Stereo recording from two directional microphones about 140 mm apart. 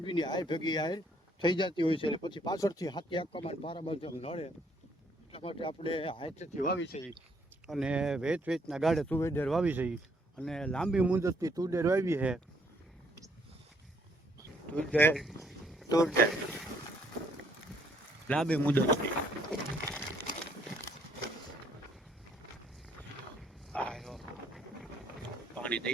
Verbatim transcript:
ની હાય ભેગી હાય થઈ જતી હોય છે એટલે પછી પાછળથી હાથી આંકવામાં પારાબાંધ નડે એટલા માટે આપણે હાથેથી વાવી છે અને વેચ વેચના ગાડે તુવેર વાવી છે અને લાંબી મુદતની તુવેર વાવી છે તુવેર તુવેર લાંબી મુદત પાણી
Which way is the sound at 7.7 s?
5° right (ahead or behind).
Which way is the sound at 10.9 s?
15° right (ahead or behind).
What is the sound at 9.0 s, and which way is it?
Speech, 15° left (ahead or behind).